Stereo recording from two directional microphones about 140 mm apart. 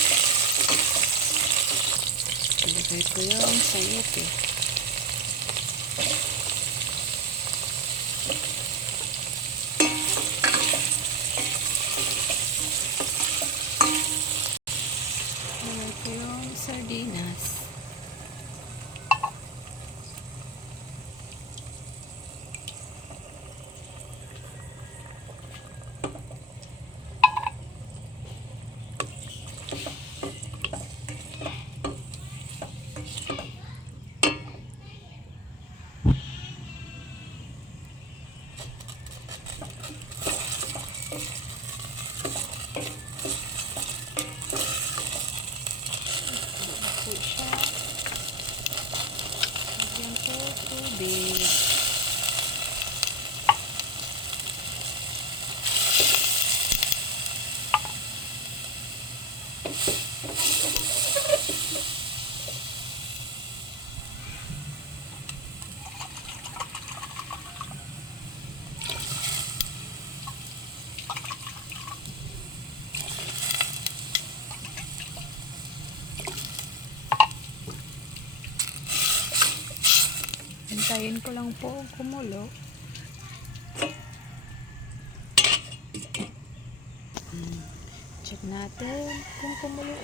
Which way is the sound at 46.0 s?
35° right (ahead or behind).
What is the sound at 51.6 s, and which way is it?
Sizzle, 30° right (ahead or behind).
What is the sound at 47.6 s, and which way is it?
Stir, 35° right (ahead or behind).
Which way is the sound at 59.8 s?
30° right (ahead or behind).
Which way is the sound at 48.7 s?
35° right (ahead or behind).